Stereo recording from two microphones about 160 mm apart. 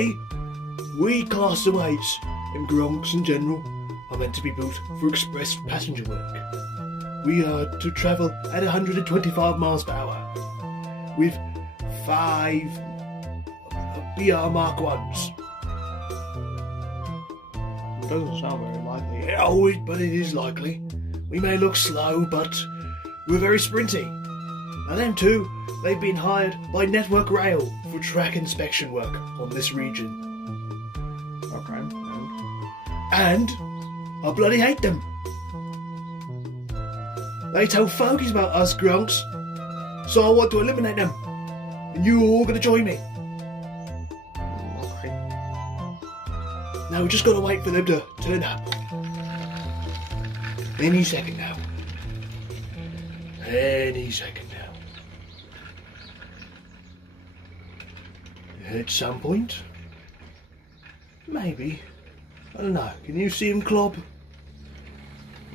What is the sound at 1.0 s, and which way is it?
Speech, 50° left (ahead or behind).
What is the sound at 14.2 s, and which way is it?
Speech, 55° left (ahead or behind).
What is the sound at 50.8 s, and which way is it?
Speech, 55° left (ahead or behind).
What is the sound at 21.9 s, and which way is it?
Speech, 60° left (ahead or behind).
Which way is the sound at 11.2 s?
55° left (ahead or behind).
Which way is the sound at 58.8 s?
65° left (ahead or behind).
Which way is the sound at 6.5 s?
Centre (ahead or behind).